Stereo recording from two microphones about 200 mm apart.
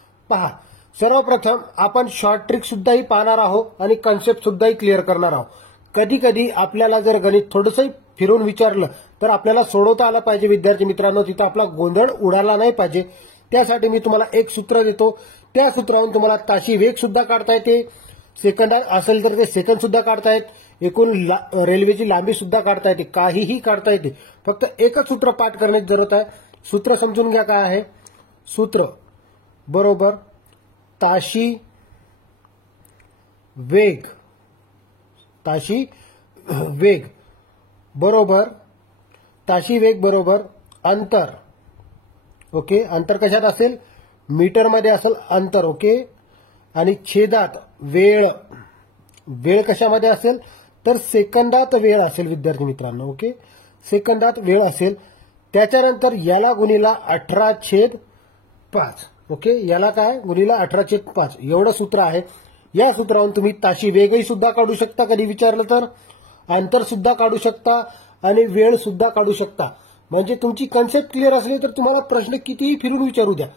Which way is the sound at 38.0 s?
45° left (ahead or behind).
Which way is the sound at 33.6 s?
45° left (ahead or behind).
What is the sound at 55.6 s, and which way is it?
Speech, 45° left (ahead or behind).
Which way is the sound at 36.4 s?
45° left (ahead or behind).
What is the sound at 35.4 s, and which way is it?
Speech, 45° left (ahead or behind).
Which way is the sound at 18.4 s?
45° left (ahead or behind).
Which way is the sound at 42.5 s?
45° left (ahead or behind).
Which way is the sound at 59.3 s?
55° left (ahead or behind).